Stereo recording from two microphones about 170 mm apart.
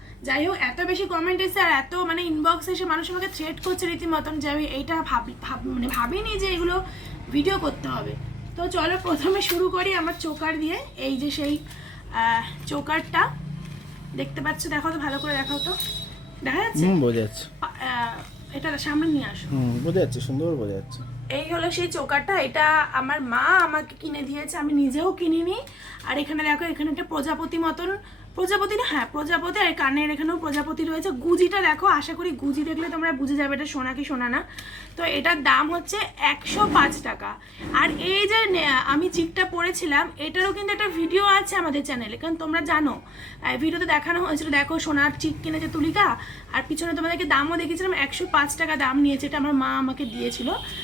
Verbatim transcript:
যাই হোক, এত বেশি কমেন্ট এসে আর এত মানে ইনবক্স এসে মানুষ আমাকে থ্রেট করছে রীতিমতন যে আমি এইটা ভাবি মানে ভাবিনি যে এগুলো ভিডিও করতে হবে। তো চলো প্রথমে শুরু করি আমার চোকার দিয়ে। এই যে সেই চোকারটা দেখতে পাচ্ছ, দেখো তো ভালো করে দেখাও তো, দেখা যাচ্ছে? হুম, বোঝা যাচ্ছে। এটা সামনে নিয়ে আসো। হুম, বোঝা যাচ্ছে, সুন্দর বোঝা যাচ্ছে। এই হলো সেই চোকারটা। এটা আমার মা আমাকে কিনে দিয়েছে, আমি নিজেও কিনিনি। আর এখানে দেখো, এখানে একটা প্রজাপতি মতন, প্রজাপতি না, হ্যাঁ প্রজাপতি, আর কানের এখানেও প্রজাপতি রয়েছে। গুজিটা দেখো, আশা করি গুজি দেখলে তোমরা বুঝে যাবে এটা সোনা কি সোনা না। তো এটার দাম হচ্ছে একশো পাঁচ টাকা। আর এই যে আমি চিকটা পরেছিলাম, এটারও কিন্তু একটা ভিডিও আছে আমাদের চ্যানেলে, কারণ তোমরা জানো ভিডিওতে দেখানো হয়েছিল। দেখো সোনার চিক কিনেছে তুলিকা, আর পিছনে তোমাদেরকে দামও দেখিয়েছিলাম, একশো পাঁচ টাকা দাম নিয়েছে। এটা আমার মা আমাকে দিয়েছিল।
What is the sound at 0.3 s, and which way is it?
A woman's voice, centre (ahead or behind).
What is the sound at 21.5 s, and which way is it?
A woman's voice, 5° right (ahead or behind).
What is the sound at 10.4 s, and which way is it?
A woman's voice, centre (ahead or behind).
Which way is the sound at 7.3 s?
5° left (ahead or behind).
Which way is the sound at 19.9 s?
25° left (ahead or behind).